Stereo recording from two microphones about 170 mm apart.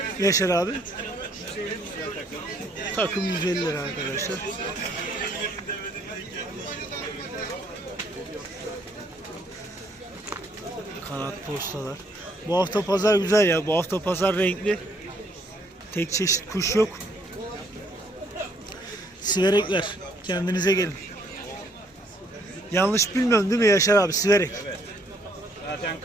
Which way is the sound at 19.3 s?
25° left (ahead or behind).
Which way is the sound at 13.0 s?
20° left (ahead or behind).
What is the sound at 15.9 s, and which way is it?
A man's voice, 15° left (ahead or behind).